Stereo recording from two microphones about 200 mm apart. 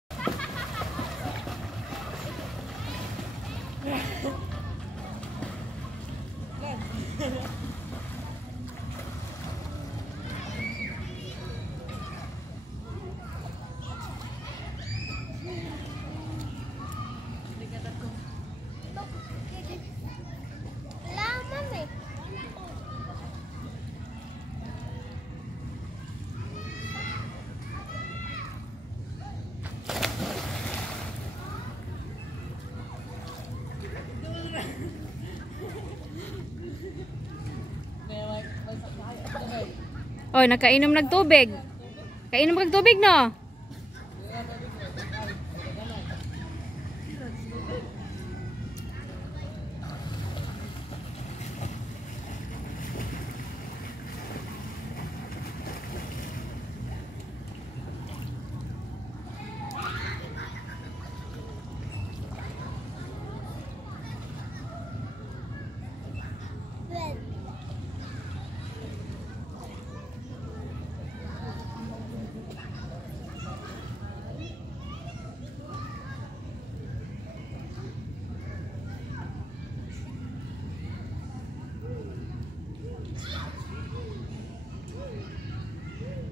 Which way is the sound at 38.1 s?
25° left (ahead or behind).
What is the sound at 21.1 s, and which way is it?
Children playing, 5° right (ahead or behind).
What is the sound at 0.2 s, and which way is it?
Splash, centre (ahead or behind).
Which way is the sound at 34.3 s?
35° left (ahead or behind).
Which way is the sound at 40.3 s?
5° left (ahead or behind).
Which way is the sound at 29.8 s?
Centre (ahead or behind).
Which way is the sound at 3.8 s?
40° right (ahead or behind).